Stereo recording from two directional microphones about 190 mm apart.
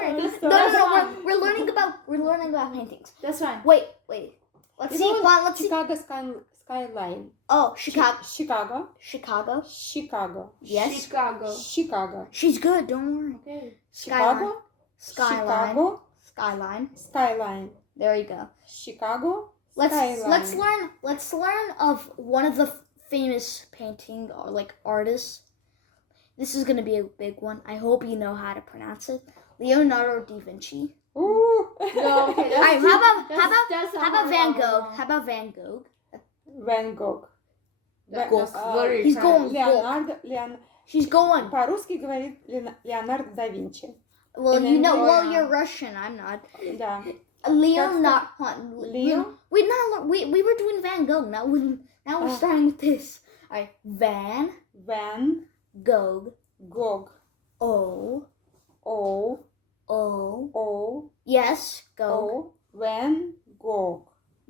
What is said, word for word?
No, no, no. We're, we're learning about we're learning about paintings. That's fine. Wait, wait. Let's you see. One, let's Chicago see. Sky, skyline. Oh, Chicago. Chicago. Chicago. Chicago. Yes. Chicago. Chicago. She's good. Don't worry. Okay. Chicago. Skyline. Chicago. Skyline. Skyline. There you go. Chicago. Let's skyline. let's learn let's learn of one of the famous painting or like artists. This is gonna be a big one. I hope you know how to pronounce it. Leonardo da Vinci. Ooh. No, okay, that's right, how about that's, how about that's how about Van Gogh? How about Van Gogh? Van Gogh. Uh, He's going Leonardo. Leon... She's going. По-русски говорит Леонардо да Винчи. Well, and you know, uh, well, you're Russian. I'm not. Да. Leonardo. Leo. We not. We we were doing Van Gogh. Now we now we're uh, starting with this. All right, Van. Van. Gogh. Gogh. O. O. O. O. Yes. Go. Van Gogh.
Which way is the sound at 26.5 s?
60° left (ahead or behind).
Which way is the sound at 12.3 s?
65° left (ahead or behind).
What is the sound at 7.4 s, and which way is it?
A woman's voice, 65° left (ahead or behind).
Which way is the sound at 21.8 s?
60° left (ahead or behind).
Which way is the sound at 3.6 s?
65° left (ahead or behind).